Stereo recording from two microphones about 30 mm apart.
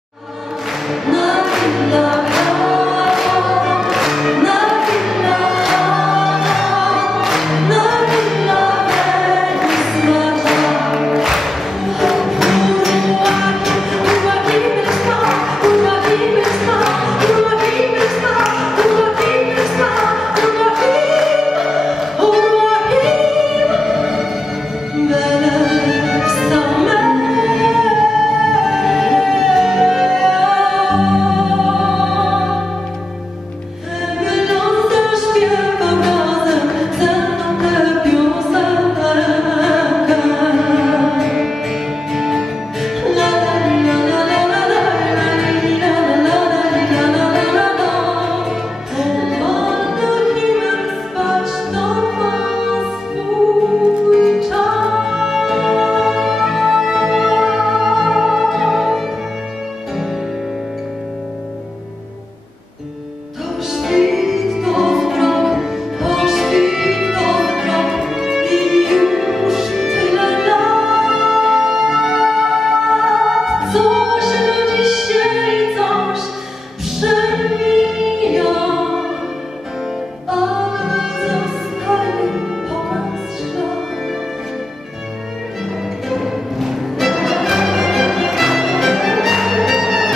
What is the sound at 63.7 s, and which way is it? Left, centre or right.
Music, centre.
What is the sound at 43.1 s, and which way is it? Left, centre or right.
Music, centre.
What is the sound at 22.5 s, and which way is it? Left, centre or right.
Music, centre.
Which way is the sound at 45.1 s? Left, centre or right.
Centre.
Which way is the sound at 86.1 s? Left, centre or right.
Centre.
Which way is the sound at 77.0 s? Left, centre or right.
Centre.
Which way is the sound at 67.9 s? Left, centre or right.
Centre.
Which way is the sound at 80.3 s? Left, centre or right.
Centre.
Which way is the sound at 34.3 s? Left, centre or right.
Centre.